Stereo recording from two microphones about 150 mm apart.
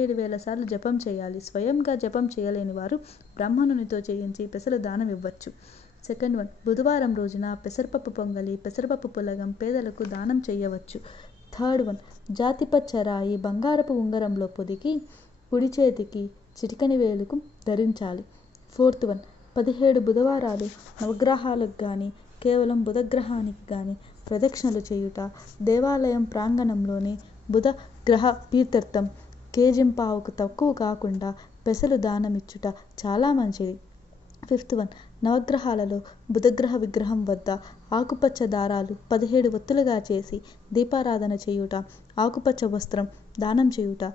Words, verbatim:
ఏడు వేల సార్లు జపం చేయాలి. స్వయంగా జపం చేయలేని వారు బ్రాహ్మణునితో చేయించి పెసలు దానం ఇవ్వచ్చు. సెకండ్ వన్, బుధవారం రోజున పెసరపప్పు పొంగలి, పెసరపప్పు పులగం పేదలకు దానం చేయవచ్చు. థర్డ్ వన్, జాతిపచ్చ రాయి బంగారపు ఉంగరంలో పొదిగి కుడి చేతికి చిటికని వేలుకు ధరించాలి. ఫోర్త్ వన్, పదిహేడు బుధవారాలు నవగ్రహాలకు కానీ కేవలం బుధగ్రహానికి కానీ ప్రదక్షిణలు చేయుట, దేవాలయం ప్రాంగణంలోని బుధ గ్రహ తీర్థం కేజింపావుకు తక్కువ కాకుండా పెసలు దానమిచ్చుట చాలా మంచిది. ఫిఫ్త్ వన్, నవగ్రహాలలో బుధగ్రహ విగ్రహం వద్ద ఆకుపచ్చ దారాలు పదిహేడు ఒత్తులుగా చేసి దీపారాధన చేయుట, ఆకుపచ్చ వస్త్రం దానం చేయుట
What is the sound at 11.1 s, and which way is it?
A woman's voice, 25° left (ahead or behind).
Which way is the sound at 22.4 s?
40° left (ahead or behind).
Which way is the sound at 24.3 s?
25° left (ahead or behind).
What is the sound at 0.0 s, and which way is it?
A woman's voice, 50° left (ahead or behind).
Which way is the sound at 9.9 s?
65° left (ahead or behind).